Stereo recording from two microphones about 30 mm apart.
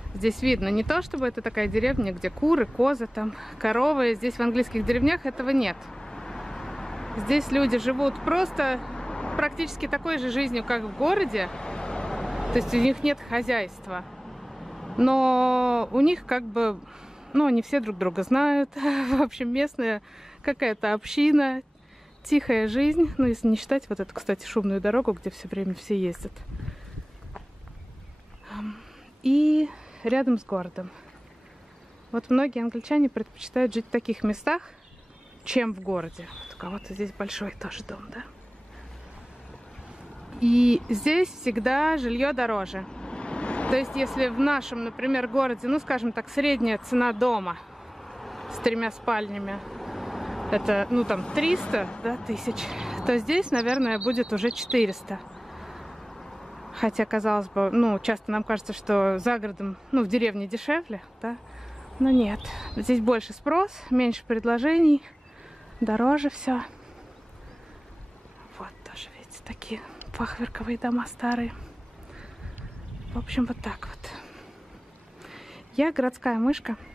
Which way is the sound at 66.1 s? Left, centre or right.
Right.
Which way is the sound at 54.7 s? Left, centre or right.
Centre.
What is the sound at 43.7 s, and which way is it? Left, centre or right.
Speech, centre.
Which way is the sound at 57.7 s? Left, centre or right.
Centre.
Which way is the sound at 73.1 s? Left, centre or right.
Centre.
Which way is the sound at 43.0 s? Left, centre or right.
Left.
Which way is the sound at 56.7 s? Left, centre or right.
Centre.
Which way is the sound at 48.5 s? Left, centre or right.
Right.